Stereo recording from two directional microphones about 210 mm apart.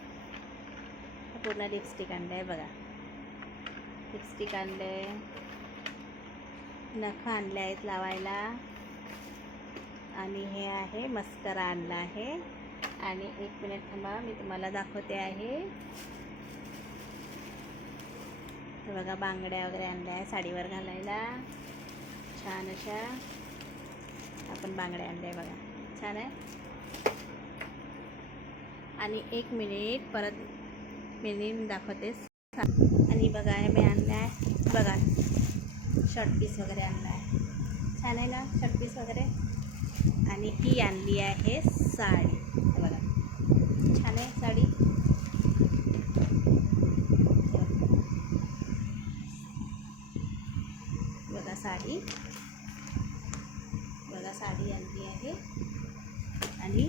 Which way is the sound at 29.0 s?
10° left (ahead or behind).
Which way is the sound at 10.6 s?
15° left (ahead or behind).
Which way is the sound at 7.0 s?
15° left (ahead or behind).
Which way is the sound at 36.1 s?
15° left (ahead or behind).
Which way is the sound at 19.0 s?
10° left (ahead or behind).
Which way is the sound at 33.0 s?
Centre (ahead or behind).